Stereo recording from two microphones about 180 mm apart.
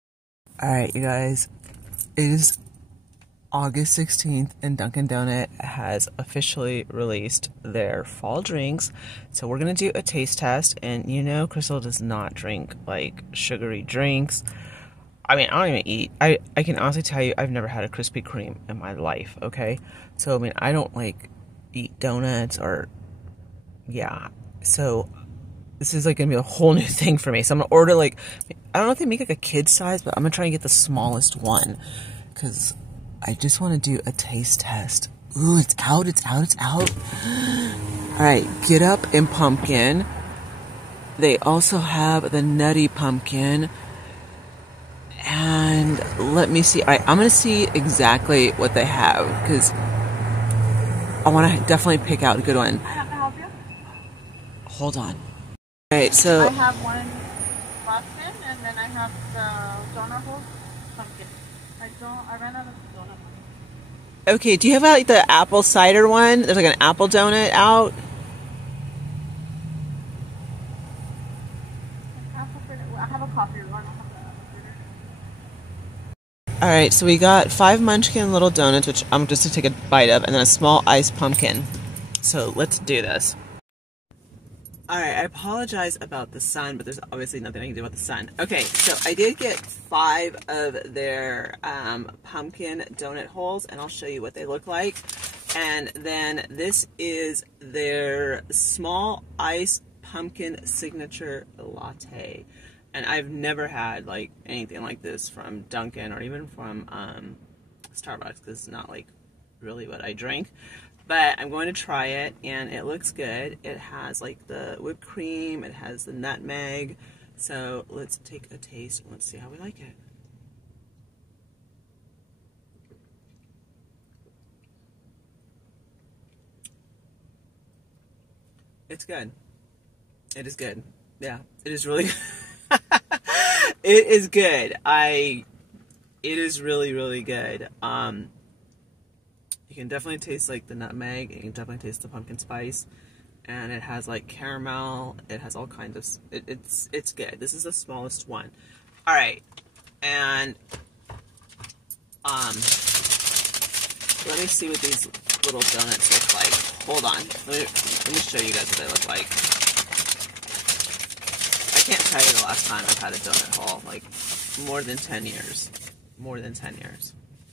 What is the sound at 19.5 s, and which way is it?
Speech, 15° right (ahead or behind).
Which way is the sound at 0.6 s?
15° right (ahead or behind).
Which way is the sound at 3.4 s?
20° right (ahead or behind).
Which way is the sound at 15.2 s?
Centre (ahead or behind).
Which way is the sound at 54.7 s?
5° right (ahead or behind).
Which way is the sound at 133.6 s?
10° right (ahead or behind).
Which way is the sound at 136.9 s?
10° right (ahead or behind).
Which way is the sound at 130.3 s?
5° right (ahead or behind).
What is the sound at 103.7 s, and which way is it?
Speech, 5° right (ahead or behind).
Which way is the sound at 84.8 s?
10° right (ahead or behind).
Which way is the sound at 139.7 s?
10° right (ahead or behind).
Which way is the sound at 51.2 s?
10° right (ahead or behind).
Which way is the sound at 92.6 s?
10° right (ahead or behind).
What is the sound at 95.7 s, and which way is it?
Speech, 10° right (ahead or behind).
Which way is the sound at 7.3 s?
10° right (ahead or behind).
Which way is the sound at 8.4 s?
10° left (ahead or behind).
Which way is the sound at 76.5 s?
5° right (ahead or behind).